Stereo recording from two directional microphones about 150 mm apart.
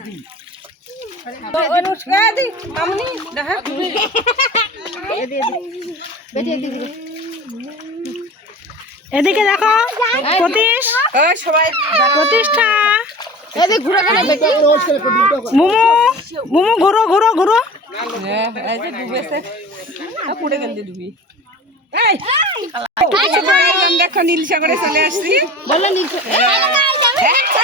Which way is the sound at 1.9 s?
20° left (ahead or behind).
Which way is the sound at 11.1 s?
75° right (ahead or behind).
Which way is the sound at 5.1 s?
55° left (ahead or behind).